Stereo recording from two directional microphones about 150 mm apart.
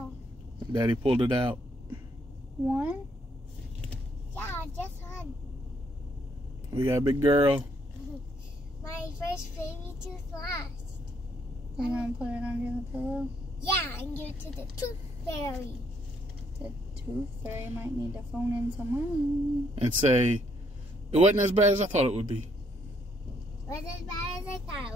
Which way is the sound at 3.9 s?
15° left (ahead or behind).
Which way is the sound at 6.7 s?
25° right (ahead or behind).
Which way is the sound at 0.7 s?
35° right (ahead or behind).